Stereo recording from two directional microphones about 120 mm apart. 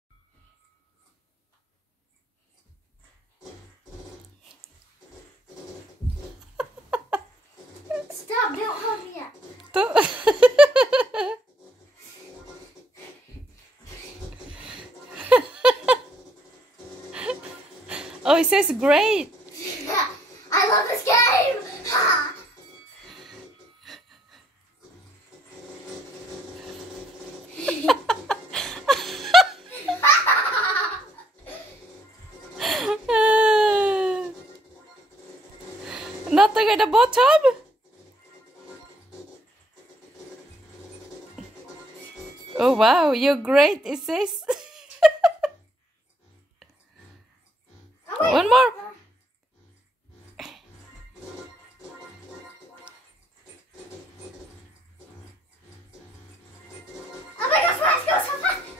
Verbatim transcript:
Stop, don't hold me up. Don't. Oh, it says great. I love this game. Nothing at the bottom? Oh wow, you're great, it says. Oh, one more.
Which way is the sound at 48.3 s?
Centre (ahead or behind).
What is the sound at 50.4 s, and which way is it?
Cough, centre (ahead or behind).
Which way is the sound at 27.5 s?
5° left (ahead or behind).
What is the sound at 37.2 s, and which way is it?
Speech, 5° right (ahead or behind).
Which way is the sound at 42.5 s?
5° right (ahead or behind).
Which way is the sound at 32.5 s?
Centre (ahead or behind).